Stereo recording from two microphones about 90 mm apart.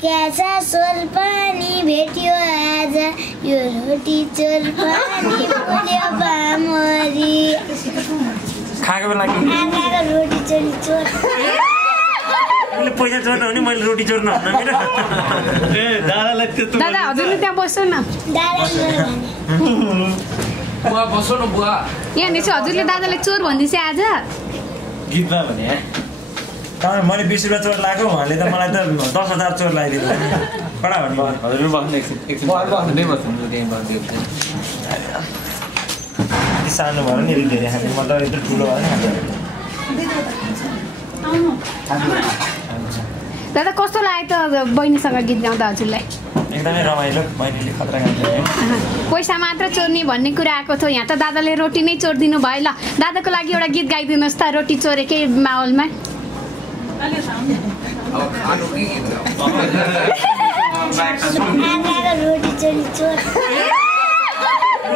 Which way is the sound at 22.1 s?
10° left (ahead or behind).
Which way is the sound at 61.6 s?
Centre (ahead or behind).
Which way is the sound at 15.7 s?
15° left (ahead or behind).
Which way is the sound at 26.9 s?
35° left (ahead or behind).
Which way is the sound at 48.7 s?
15° left (ahead or behind).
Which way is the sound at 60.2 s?
15° left (ahead or behind).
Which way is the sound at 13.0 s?
25° left (ahead or behind).